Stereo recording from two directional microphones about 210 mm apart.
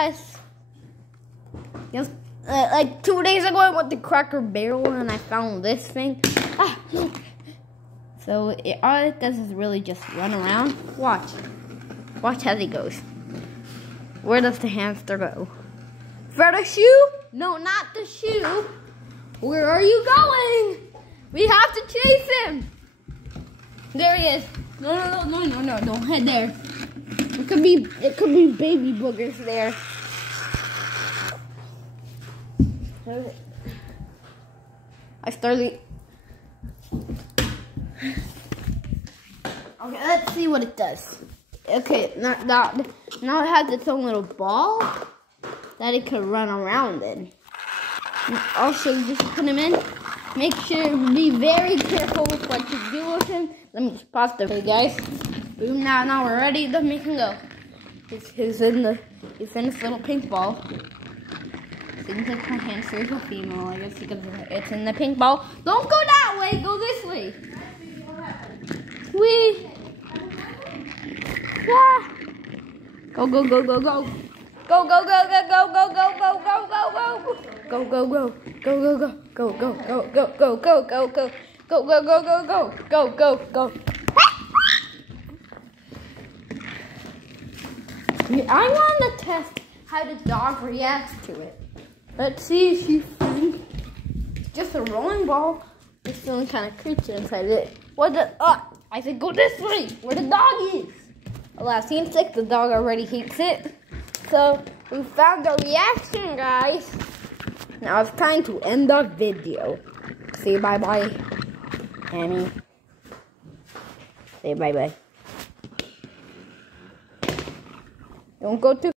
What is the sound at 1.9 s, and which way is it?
A woman's voice, 10° left (ahead or behind).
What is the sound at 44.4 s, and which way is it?
Speech, 20° left (ahead or behind).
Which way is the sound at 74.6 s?
Centre (ahead or behind).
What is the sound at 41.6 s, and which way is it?
Speech, 30° left (ahead or behind).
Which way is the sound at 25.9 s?
25° right (ahead or behind).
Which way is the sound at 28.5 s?
15° right (ahead or behind).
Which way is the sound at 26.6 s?
45° right (ahead or behind).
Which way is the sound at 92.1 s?
15° left (ahead or behind).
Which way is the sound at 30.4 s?
20° right (ahead or behind).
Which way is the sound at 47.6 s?
40° left (ahead or behind).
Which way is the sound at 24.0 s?
15° left (ahead or behind).